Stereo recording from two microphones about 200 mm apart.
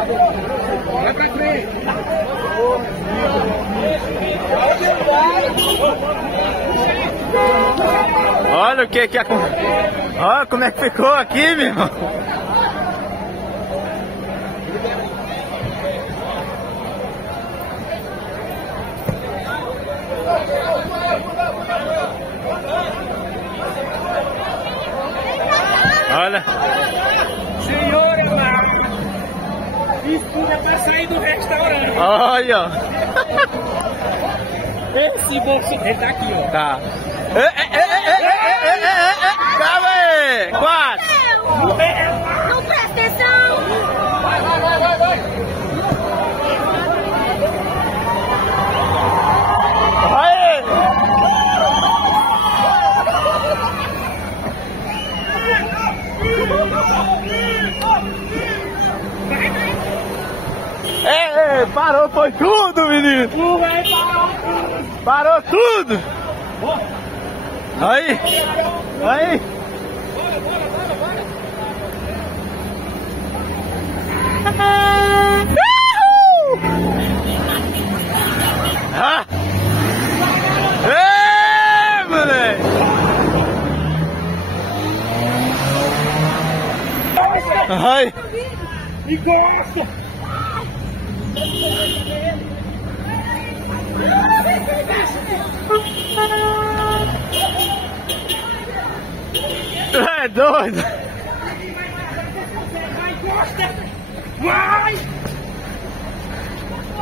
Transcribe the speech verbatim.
Olha o que que aconteceu. Olha como é que ficou aqui, meu irmão. Olha. Senhora, escuta pra sair do restaurante. Olha. Esse bolso, ele tá aqui, ó. Tá. É, é, é, é, é, é, é, é. Calma aí. Quatro. Não presta atenção. Vai, vai, vai, vai, vai. Vai. Ei, parou, foi tudo, menino! Não vai parar tudo! Parou tudo! Aí! Aí! Bora, bora, bora, bora! Ah! Ei, moleque! Ai! E gosta! É doido! Vai, gosta! Vai!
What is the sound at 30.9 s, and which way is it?
Speech, 55° right (ahead or behind).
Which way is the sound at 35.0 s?
25° right (ahead or behind).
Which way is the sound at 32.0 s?
Centre (ahead or behind).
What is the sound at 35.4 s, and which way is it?
Speech, 45° right (ahead or behind).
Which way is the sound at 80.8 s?
Centre (ahead or behind).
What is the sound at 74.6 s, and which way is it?
Vehicle, centre (ahead or behind).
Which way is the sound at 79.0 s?
Centre (ahead or behind).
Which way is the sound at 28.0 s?
55° left (ahead or behind).